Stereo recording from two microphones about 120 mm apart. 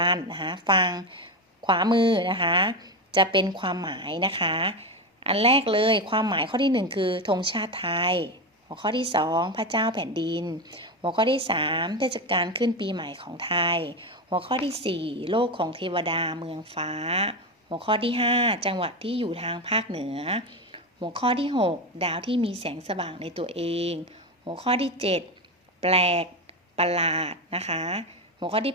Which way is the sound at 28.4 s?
50° right (ahead or behind).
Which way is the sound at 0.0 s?
40° right (ahead or behind).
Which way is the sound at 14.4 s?
50° right (ahead or behind).